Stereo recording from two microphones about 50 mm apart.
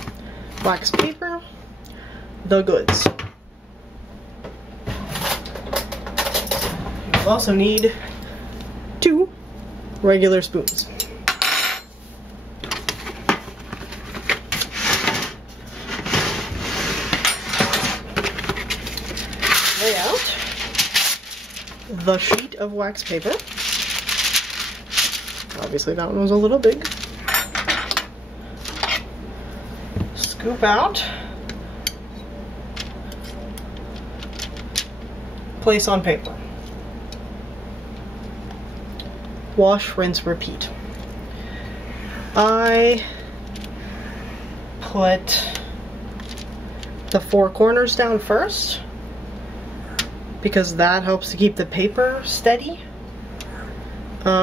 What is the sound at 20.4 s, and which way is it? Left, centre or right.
Dog, centre.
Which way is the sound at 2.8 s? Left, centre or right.
Centre.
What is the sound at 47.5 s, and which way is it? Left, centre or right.
Speech, right.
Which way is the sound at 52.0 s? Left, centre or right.
Right.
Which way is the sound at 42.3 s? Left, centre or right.
Right.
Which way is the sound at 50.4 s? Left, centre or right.
Right.